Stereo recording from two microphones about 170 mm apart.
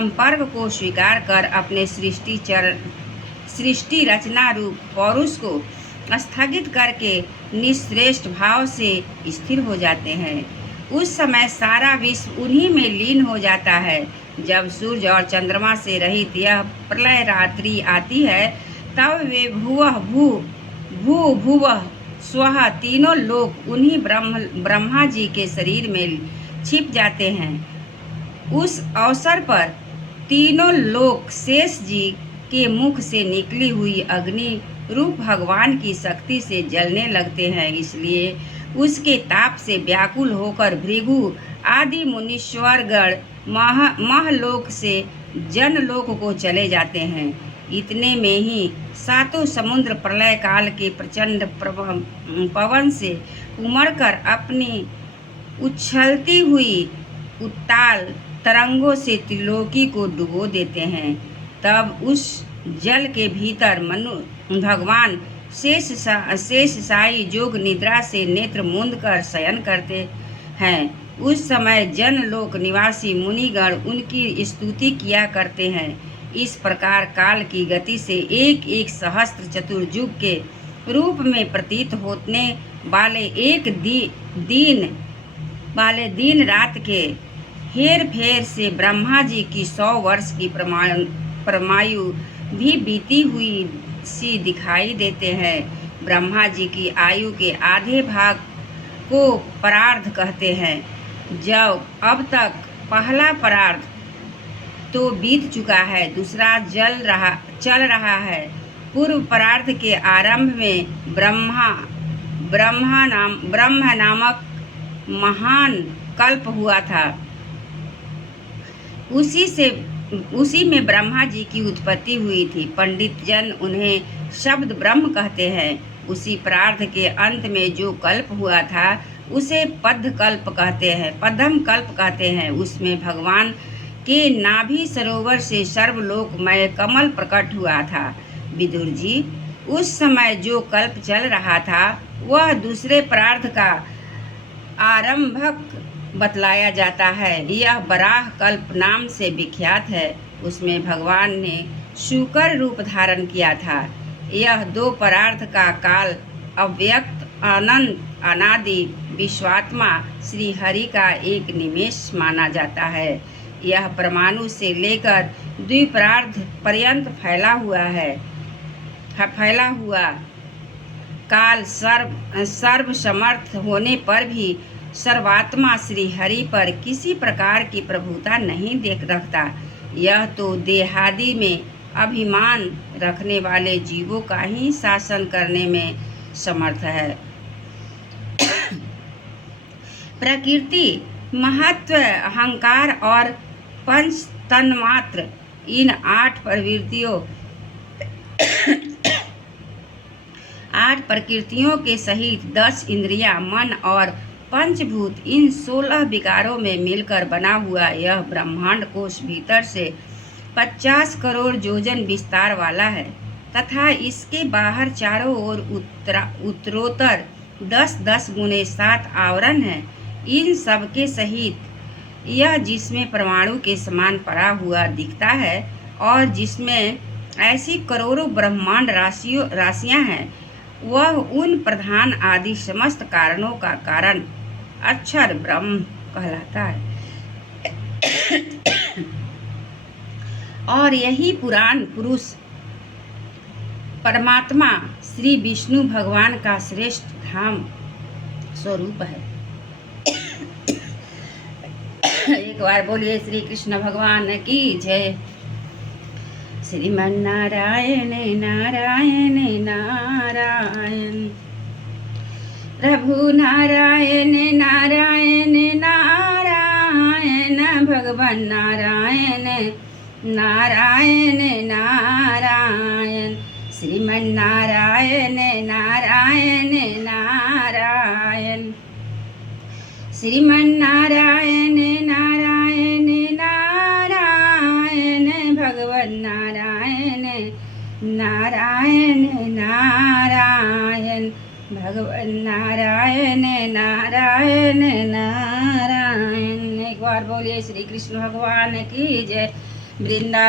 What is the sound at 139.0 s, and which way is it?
Speech, 15° right (ahead or behind).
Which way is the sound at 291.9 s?
15° right (ahead or behind).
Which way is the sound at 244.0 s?
15° right (ahead or behind).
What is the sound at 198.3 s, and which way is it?
Cough, 15° right (ahead or behind).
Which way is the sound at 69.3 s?
10° right (ahead or behind).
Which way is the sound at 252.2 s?
20° right (ahead or behind).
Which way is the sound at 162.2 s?
15° right (ahead or behind).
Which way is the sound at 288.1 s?
20° right (ahead or behind).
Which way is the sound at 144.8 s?
20° right (ahead or behind).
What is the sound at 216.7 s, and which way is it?
A woman's voice, 15° right (ahead or behind).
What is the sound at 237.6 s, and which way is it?
Cough, 10° right (ahead or behind).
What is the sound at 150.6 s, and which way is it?
Speech, 15° right (ahead or behind).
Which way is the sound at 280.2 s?
20° right (ahead or behind).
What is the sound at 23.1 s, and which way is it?
Speech, 15° right (ahead or behind).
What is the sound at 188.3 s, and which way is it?
Music, 15° right (ahead or behind).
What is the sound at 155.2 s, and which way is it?
Speech, 20° right (ahead or behind).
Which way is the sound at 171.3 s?
15° right (ahead or behind).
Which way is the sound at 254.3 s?
20° right (ahead or behind).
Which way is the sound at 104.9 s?
15° right (ahead or behind).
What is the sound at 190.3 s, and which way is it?
A woman's voice, 15° right (ahead or behind).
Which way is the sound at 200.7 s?
15° right (ahead or behind).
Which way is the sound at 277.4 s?
20° right (ahead or behind).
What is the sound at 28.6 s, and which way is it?
Speech, 15° right (ahead or behind).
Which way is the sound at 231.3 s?
15° right (ahead or behind).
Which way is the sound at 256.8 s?
20° right (ahead or behind).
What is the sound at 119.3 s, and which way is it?
Speech, 15° right (ahead or behind).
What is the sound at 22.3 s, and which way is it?
A woman's voice, 15° right (ahead or behind).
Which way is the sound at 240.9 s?
20° right (ahead or behind).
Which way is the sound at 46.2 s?
15° right (ahead or behind).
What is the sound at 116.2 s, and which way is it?
Speech, 15° right (ahead or behind).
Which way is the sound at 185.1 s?
15° right (ahead or behind).